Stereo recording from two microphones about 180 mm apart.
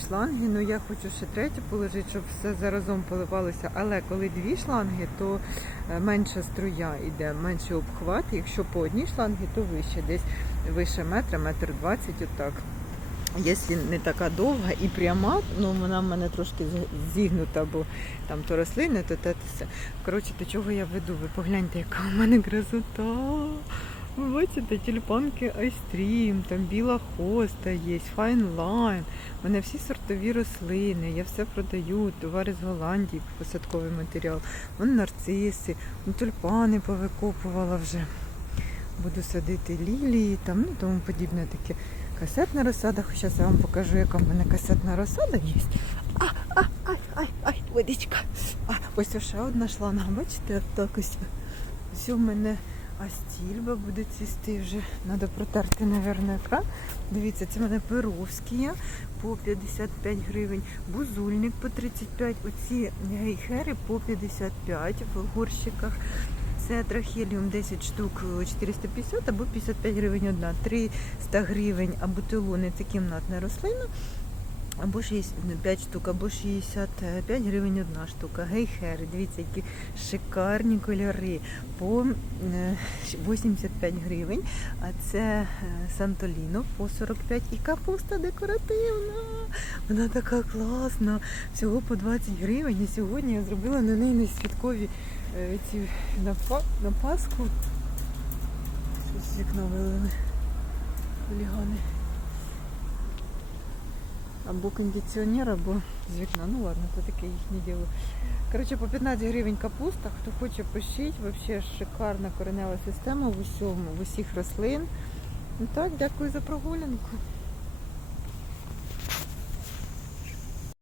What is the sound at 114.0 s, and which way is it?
Speech, centre (ahead or behind).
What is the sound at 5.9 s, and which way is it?
Speech, 10° right (ahead or behind).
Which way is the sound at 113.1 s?
35° right (ahead or behind).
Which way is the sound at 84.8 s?
Centre (ahead or behind).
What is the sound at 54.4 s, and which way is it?
Speech, centre (ahead or behind).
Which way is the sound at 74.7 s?
Centre (ahead or behind).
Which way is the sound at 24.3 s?
10° left (ahead or behind).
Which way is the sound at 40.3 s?
5° right (ahead or behind).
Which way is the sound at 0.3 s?
15° right (ahead or behind).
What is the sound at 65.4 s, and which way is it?
Speech, 10° right (ahead or behind).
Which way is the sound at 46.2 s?
25° right (ahead or behind).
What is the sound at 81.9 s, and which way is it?
Speech, 15° right (ahead or behind).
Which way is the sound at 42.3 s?
10° right (ahead or behind).